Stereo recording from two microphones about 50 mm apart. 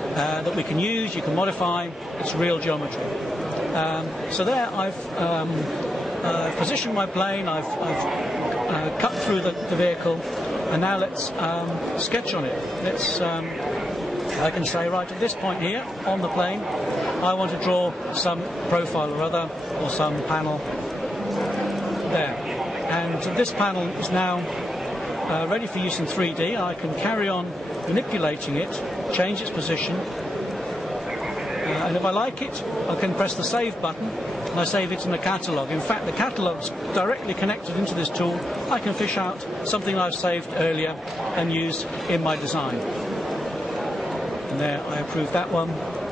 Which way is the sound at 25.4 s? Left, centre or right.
Left.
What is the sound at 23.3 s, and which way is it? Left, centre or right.
Speech, centre.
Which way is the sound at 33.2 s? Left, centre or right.
Centre.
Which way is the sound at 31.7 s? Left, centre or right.
Centre.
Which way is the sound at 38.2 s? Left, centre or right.
Centre.